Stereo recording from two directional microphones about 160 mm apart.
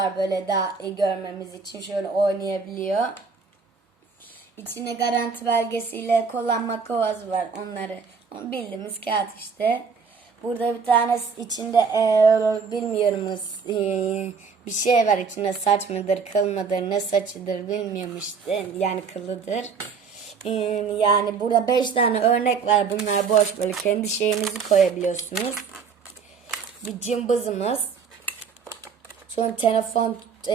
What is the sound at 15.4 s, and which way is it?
A woman's voice, 45° left (ahead or behind).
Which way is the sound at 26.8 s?
50° left (ahead or behind).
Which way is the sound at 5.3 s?
15° left (ahead or behind).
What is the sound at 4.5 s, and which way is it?
A woman's voice, 15° left (ahead or behind).